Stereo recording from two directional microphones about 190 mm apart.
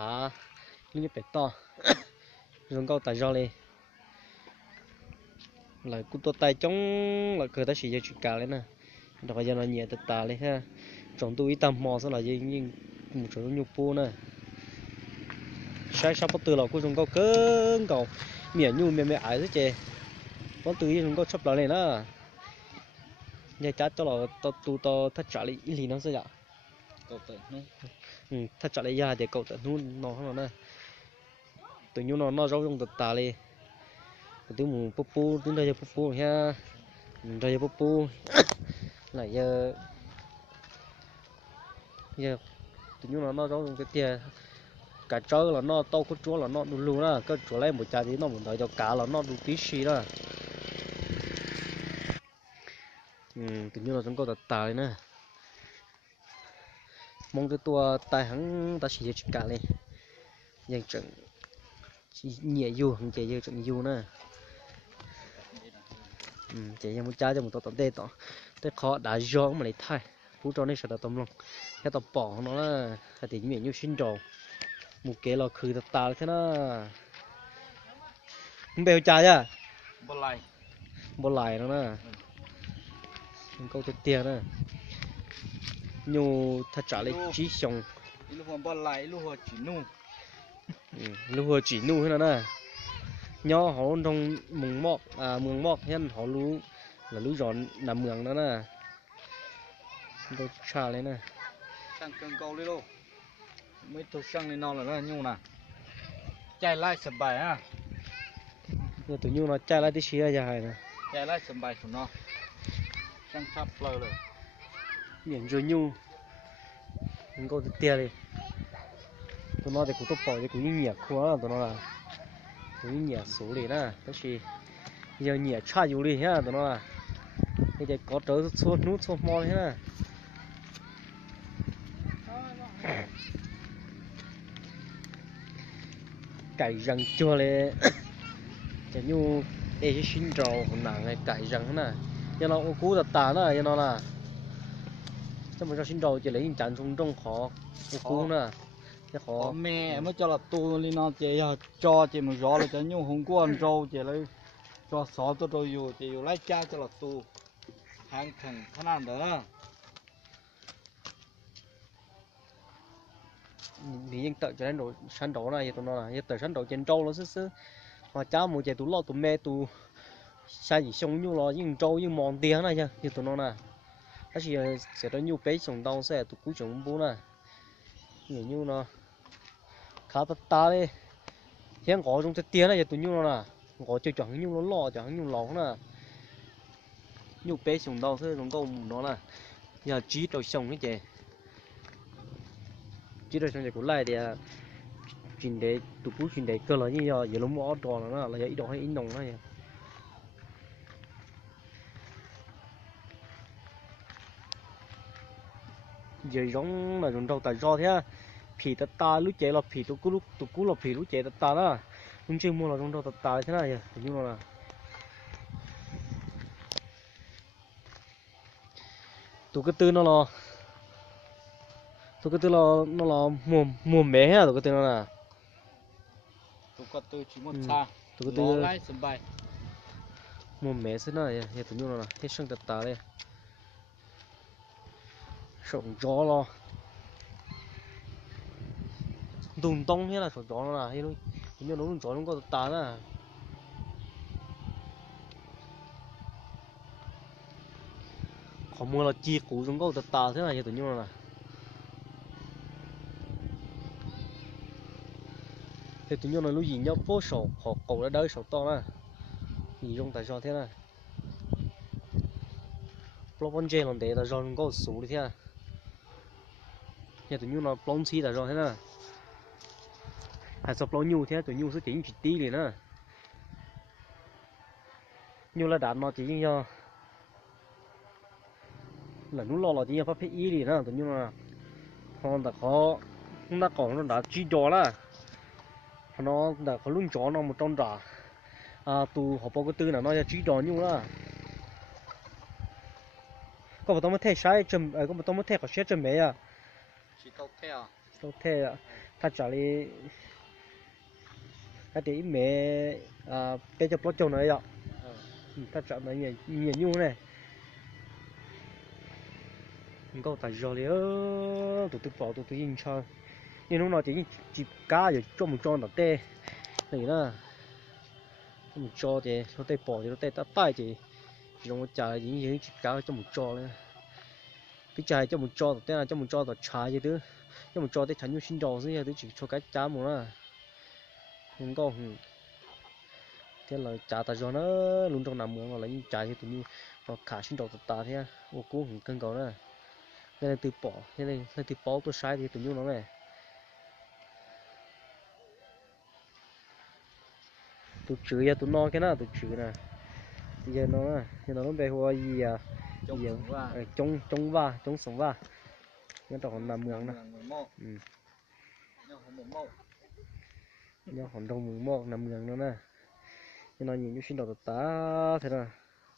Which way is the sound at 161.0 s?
20° left (ahead or behind).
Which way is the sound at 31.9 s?
10° right (ahead or behind).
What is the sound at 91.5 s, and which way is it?
Speech, 10° right (ahead or behind).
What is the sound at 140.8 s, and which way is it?
Speech, 10° left (ahead or behind).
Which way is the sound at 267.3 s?
10° left (ahead or behind).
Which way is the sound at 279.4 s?
20° right (ahead or behind).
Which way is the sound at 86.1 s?
10° right (ahead or behind).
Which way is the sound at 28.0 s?
15° right (ahead or behind).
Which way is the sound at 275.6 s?
15° right (ahead or behind).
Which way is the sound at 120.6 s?
15° right (ahead or behind).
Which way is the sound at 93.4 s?
10° right (ahead or behind).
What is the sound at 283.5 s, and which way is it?
Speech, 10° right (ahead or behind).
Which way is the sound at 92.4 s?
45° left (ahead or behind).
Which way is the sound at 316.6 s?
5° left (ahead or behind).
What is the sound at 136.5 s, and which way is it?
Speech, 15° right (ahead or behind).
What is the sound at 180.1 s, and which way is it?
Speech, 10° left (ahead or behind).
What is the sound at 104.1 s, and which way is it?
Speech, 10° right (ahead or behind).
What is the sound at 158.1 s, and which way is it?
Speech, 50° left (ahead or behind).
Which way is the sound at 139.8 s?
5° left (ahead or behind).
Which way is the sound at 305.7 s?
15° right (ahead or behind).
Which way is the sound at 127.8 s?
10° right (ahead or behind).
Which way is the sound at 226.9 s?
30° left (ahead or behind).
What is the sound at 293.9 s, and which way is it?
Speech, 20° right (ahead or behind).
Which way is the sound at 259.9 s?
15° left (ahead or behind).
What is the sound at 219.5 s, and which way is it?
Speech, 10° left (ahead or behind).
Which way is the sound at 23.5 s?
10° right (ahead or behind).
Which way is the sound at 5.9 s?
15° right (ahead or behind).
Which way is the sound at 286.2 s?
15° right (ahead or behind).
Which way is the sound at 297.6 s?
5° left (ahead or behind).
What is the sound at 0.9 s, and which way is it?
Speech, 10° right (ahead or behind).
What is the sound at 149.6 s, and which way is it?
Speech, 25° right (ahead or behind).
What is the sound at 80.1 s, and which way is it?
Speech, 15° left (ahead or behind).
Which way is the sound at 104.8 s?
25° right (ahead or behind).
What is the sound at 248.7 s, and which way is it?
Speech, 10° left (ahead or behind).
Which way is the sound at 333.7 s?
15° left (ahead or behind).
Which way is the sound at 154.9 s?
20° left (ahead or behind).